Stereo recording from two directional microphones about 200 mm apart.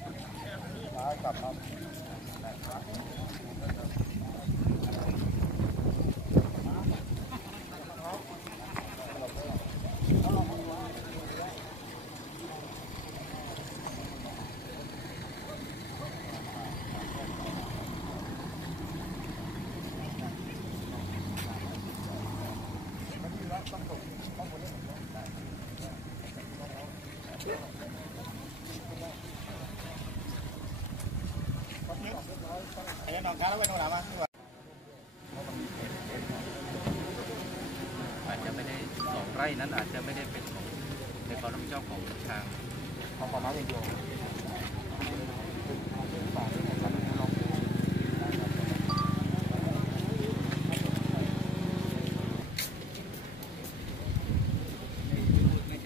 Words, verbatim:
Ayo nong cá nó quay đâu làm ănอาจจะไม่ได้สองไร่นั้นอาจจะไม่ได้เป็นของในความรับผิดชอบของทางของป่าไม้อย่างเดียว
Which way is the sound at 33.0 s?
30° right (ahead or behind).